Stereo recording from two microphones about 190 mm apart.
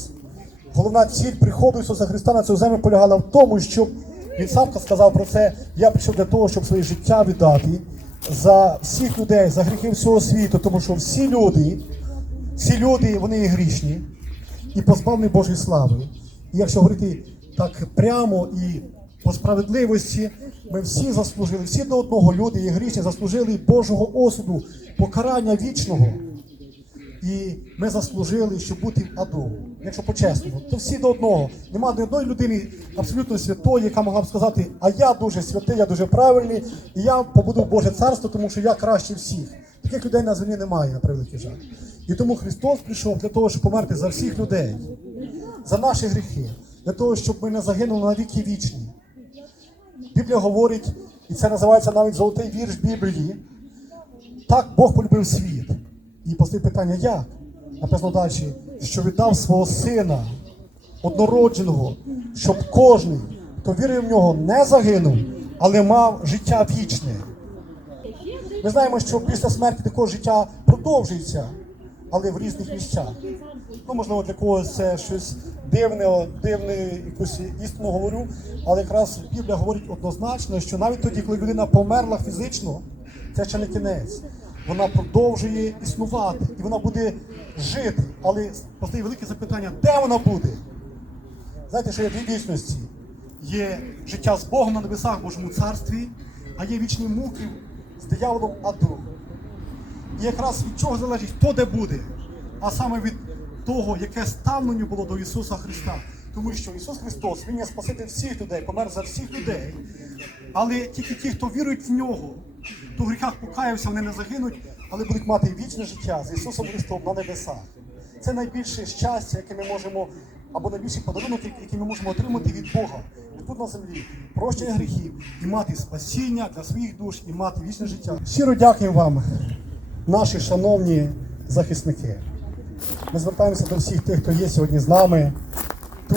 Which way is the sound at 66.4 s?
Centre (ahead or behind).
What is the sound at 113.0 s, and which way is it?
Speech, 15° right (ahead or behind).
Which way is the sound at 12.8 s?
15° right (ahead or behind).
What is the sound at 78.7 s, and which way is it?
Speech, 15° right (ahead or behind).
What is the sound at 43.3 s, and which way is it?
Speech, 15° right (ahead or behind).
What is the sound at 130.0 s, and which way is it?
A man's voice, 15° right (ahead or behind).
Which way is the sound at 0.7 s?
15° right (ahead or behind).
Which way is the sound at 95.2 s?
15° right (ahead or behind).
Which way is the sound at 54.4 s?
15° right (ahead or behind).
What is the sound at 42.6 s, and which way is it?
Speech, centre (ahead or behind).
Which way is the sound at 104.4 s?
15° right (ahead or behind).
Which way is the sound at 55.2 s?
15° right (ahead or behind).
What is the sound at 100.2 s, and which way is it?
Speech, 15° right (ahead or behind).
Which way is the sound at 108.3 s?
Centre (ahead or behind).